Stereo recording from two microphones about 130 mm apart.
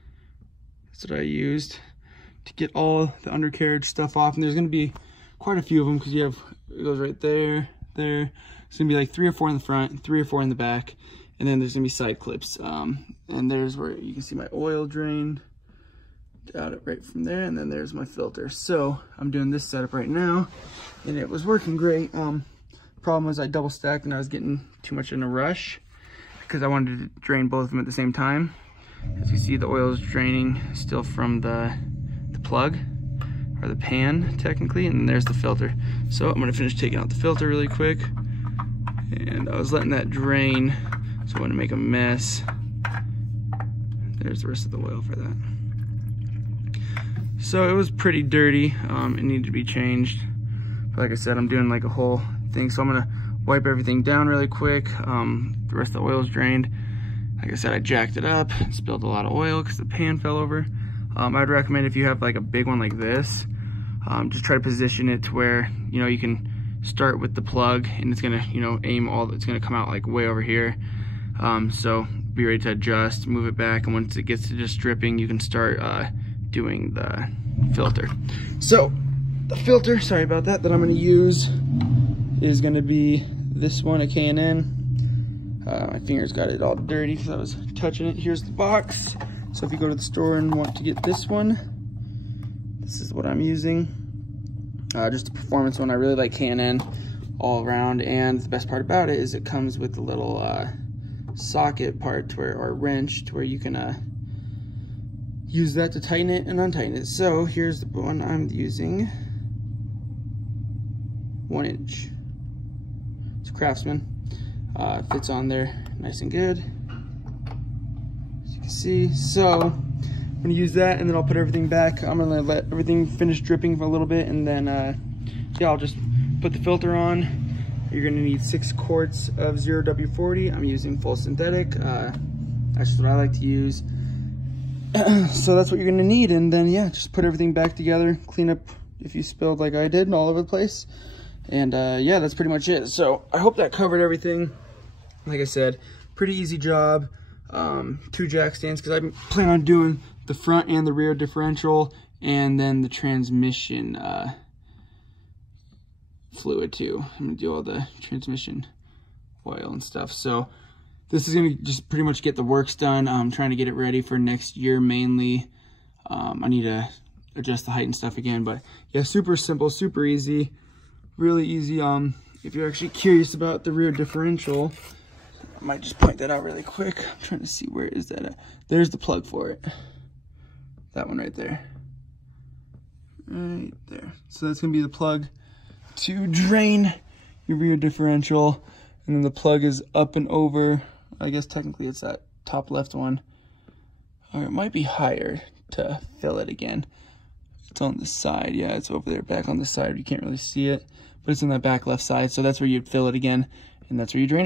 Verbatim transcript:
That's what I used to get all the undercarriage stuff off. And there's going to be quite a few of them because you have, it goes right there, there. It's going to be like three or four in the front, three or four in the back. And then there's going to be side clips. Um, and there's where you can see my oil drain. Got it right from there. And then there's my filter. So I'm doing this setup right now. And it was working great. Um, problem was I double stacked and I was getting too much in a rush because I wanted to drain both of them at the same time. As you see, the oil is draining still from the, the plug, or the pan technically, and there's the filter. So I'm gonna finish taking out the filter really quick. And I was letting that drain, so I want to make a mess. There's the rest of the oil for that. So it was pretty dirty, um, it needed to be changed. But like I said, I'm doing like a whole thing, so I'm gonna wipe everything down really quick. Um, the rest of the oil is drained. Like I said, I jacked it up, spilled a lot of oil because the pan fell over. Um, I'd recommend if you have like a big one like this, um, just try to position it to where, you know, you can start with the plug and it's gonna, you know, aim all, it's gonna come out like way over here. Um, so be ready to adjust, move it back, and once it gets to just dripping, you can start uh, doing the filter. So the filter, sorry about that, that I'm gonna use is gonna be this one, a K and N. Uh, my fingers got it all dirty because I was touching it. Here's the box. So if you go to the store and want to get this one, this is what I'm using. Uh, just a performance one. I really like K and N all around. And the best part about it is it comes with a little uh, socket part to where, or wrench to where you can uh, use that to tighten it and untighten it. So here's the one I'm using. One inch. It's a Craftsman. Uh, fits on there nice and good, as you can see. So I'm gonna use that and then I'll put everything back. I'm gonna let everything finish dripping for a little bit and then uh, yeah, I'll just put the filter on. You're gonna need six quarts of zero W forty. I'm using full synthetic. Uh, that's just what I like to use. So that's what you're gonna need, and then yeah, just put everything back together, clean up if you spilled like I did all over the place. And uh, yeah, that's pretty much it. So I hope that covered everything. Like I said, pretty easy job. Um, two jack stands because I plan on doing the front and the rear differential, and then the transmission uh, fluid too. I'm gonna do all the transmission oil and stuff. So this is gonna just pretty much get the works done. I'm trying to get it ready for next year mainly. Um, I need to adjust the height and stuff again, but yeah, super simple, super easy. Really easy. Um, if you're actually curious about the rear differential, I might just point that out really quick. I'm trying to see where is that at. There's the plug for it. That one right there. Right there. So that's gonna be the plug to drain your rear differential. And then the plug is up and over. I guess technically it's that top left one. Or it might be higher to fill it again. It's on the side. Yeah, it's over there back on the side. You can't really see it. But it's in that back left side. So that's where you'd fill it again. And that's where you drain it.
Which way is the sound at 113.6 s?
30° left (ahead or behind).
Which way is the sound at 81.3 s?
40° left (ahead or behind).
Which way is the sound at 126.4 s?
Centre (ahead or behind).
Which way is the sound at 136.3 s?
25° left (ahead or behind).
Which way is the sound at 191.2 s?
30° left (ahead or behind).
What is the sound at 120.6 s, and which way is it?
Speech, 15° left (ahead or behind).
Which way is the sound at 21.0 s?
30° left (ahead or behind).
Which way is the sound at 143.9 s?
45° left (ahead or behind).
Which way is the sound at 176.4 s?
45° left (ahead or behind).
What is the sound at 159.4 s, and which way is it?
Speech, 40° left (ahead or behind).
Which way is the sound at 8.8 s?
50° left (ahead or behind).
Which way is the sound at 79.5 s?
Centre (ahead or behind).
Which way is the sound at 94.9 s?
25° left (ahead or behind).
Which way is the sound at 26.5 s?
20° right (ahead or behind).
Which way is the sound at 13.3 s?
30° left (ahead or behind).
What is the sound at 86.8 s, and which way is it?
Speech, 5° left (ahead or behind).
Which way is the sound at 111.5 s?
30° left (ahead or behind).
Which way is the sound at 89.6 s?
30° left (ahead or behind).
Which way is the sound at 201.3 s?
50° left (ahead or behind).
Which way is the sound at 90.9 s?
40° left (ahead or behind).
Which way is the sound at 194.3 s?
50° left (ahead or behind).